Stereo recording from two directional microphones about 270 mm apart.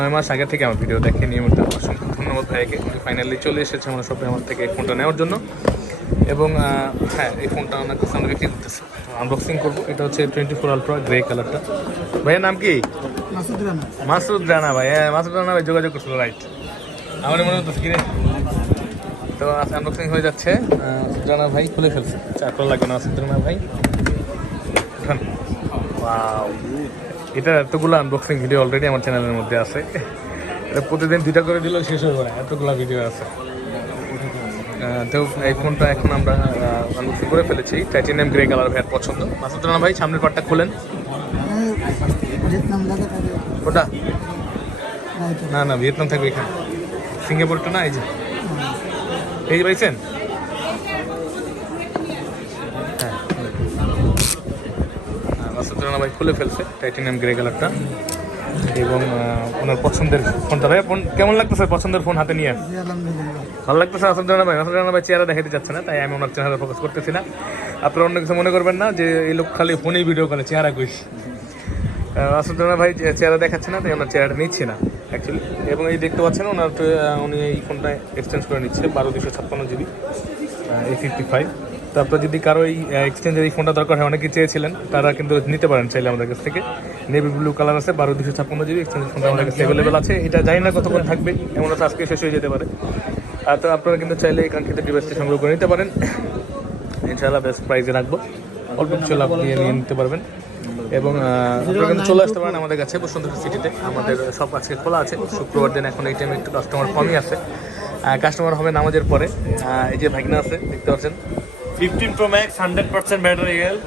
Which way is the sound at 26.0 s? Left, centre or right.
Centre.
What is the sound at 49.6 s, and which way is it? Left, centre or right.
A man's voice, centre.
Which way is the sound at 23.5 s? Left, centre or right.
Centre.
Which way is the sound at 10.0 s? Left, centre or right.
Centre.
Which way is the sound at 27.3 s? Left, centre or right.
Centre.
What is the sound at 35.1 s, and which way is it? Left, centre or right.
Speech, centre.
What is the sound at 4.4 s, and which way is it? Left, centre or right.
A man's voice, centre.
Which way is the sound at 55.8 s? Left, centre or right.
Centre.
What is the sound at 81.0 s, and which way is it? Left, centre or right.
A man's voice, centre.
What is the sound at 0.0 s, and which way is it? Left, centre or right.
A man's voice, centre.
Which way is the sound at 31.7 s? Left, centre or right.
Left.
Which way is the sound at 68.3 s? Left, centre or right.
Centre.